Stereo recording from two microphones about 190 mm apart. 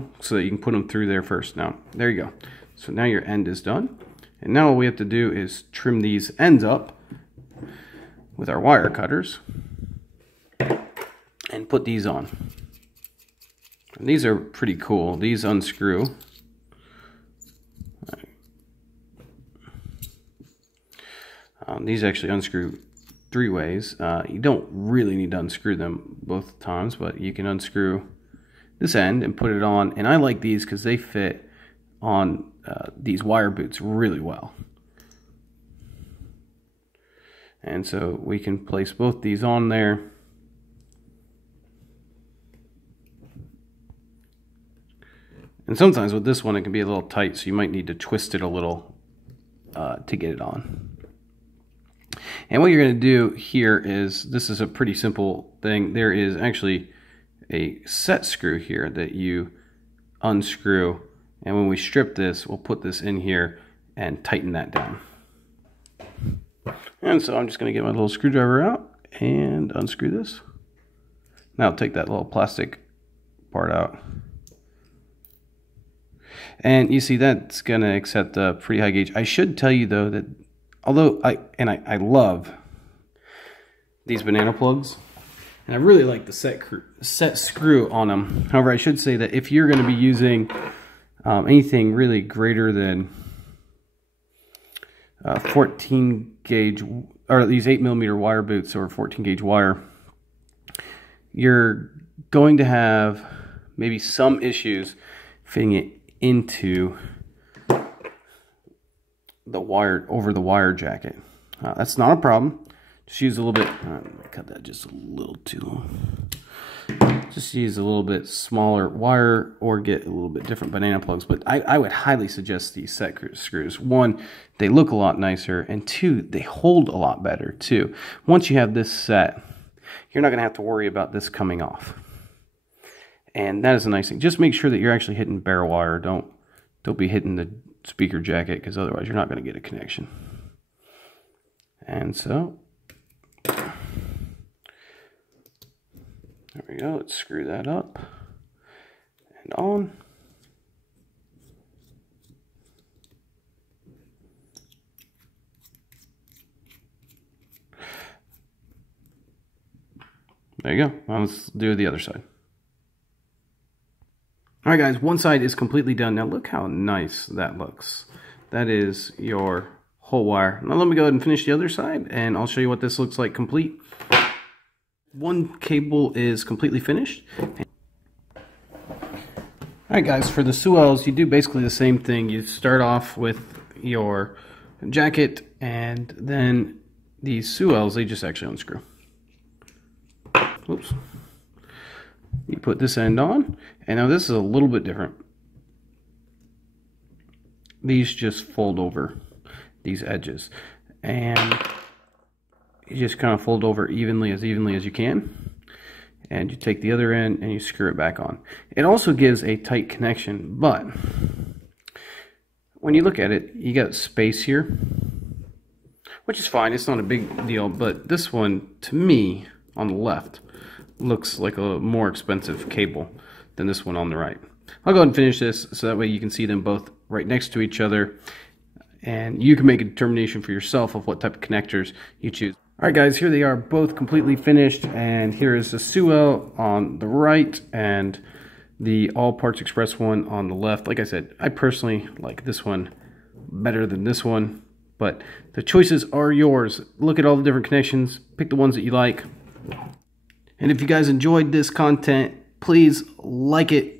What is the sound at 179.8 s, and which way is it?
Speech, 5° left (ahead or behind).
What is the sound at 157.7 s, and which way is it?
Gasp, 10° right (ahead or behind).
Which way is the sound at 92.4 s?
15° right (ahead or behind).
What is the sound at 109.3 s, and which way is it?
Speech, 15° right (ahead or behind).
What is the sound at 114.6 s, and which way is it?
Speech, 30° right (ahead or behind).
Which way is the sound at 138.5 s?
5° right (ahead or behind).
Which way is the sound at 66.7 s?
10° left (ahead or behind).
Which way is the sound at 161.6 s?
Centre (ahead or behind).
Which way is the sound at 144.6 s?
5° right (ahead or behind).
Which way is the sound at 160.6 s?
Centre (ahead or behind).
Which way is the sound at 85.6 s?
65° left (ahead or behind).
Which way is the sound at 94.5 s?
15° right (ahead or behind).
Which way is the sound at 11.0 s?
5° right (ahead or behind).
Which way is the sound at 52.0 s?
Centre (ahead or behind).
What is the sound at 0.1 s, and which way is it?
Speech, centre (ahead or behind).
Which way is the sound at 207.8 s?
10° right (ahead or behind).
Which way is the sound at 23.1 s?
5° left (ahead or behind).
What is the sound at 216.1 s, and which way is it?
Speech, 10° right (ahead or behind).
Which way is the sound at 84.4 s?
20° left (ahead or behind).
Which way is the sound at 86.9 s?
45° left (ahead or behind).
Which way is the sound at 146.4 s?
5° right (ahead or behind).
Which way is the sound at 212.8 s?
10° right (ahead or behind).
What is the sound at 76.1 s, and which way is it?
Speech, centre (ahead or behind).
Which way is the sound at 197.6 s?
5° right (ahead or behind).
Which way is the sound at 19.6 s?
5° left (ahead or behind).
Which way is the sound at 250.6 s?
Centre (ahead or behind).